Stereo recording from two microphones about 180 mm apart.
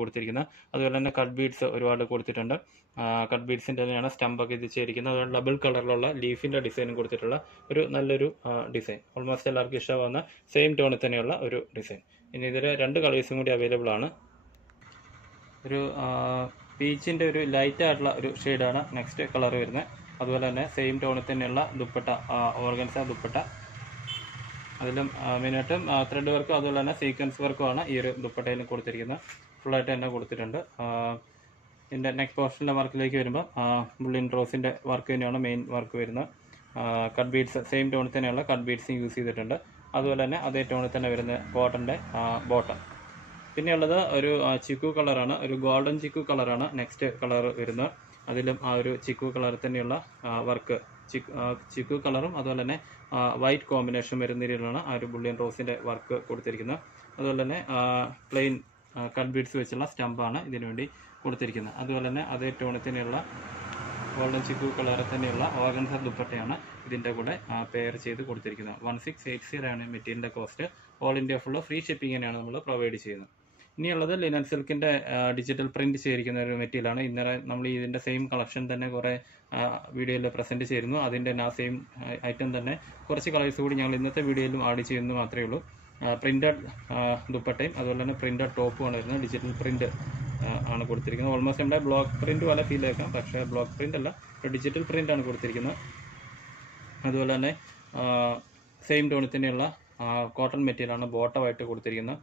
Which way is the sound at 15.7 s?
55° left (ahead or behind).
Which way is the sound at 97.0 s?
50° left (ahead or behind).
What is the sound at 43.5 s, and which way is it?
Speech, 50° left (ahead or behind).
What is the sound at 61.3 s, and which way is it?
Speech, 50° left (ahead or behind).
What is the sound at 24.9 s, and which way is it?
Speech, 50° left (ahead or behind).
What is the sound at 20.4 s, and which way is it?
Speech, 55° left (ahead or behind).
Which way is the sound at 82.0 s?
60° left (ahead or behind).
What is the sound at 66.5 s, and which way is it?
Speech, 60° left (ahead or behind).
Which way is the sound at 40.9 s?
50° left (ahead or behind).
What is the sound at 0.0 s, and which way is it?
Speech, 50° left (ahead or behind).